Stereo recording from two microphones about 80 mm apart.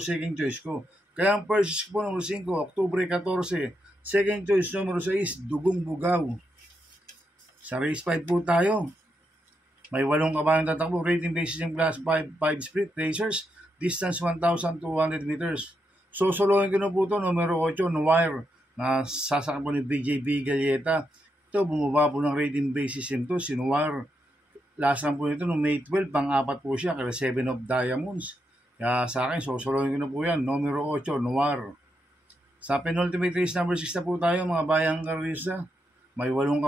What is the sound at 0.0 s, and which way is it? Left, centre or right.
A man's voice, centre.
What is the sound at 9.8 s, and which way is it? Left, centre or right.
A man's voice, centre.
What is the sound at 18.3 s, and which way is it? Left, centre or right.
Speech, centre.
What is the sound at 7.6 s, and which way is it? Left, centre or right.
A man's voice, centre.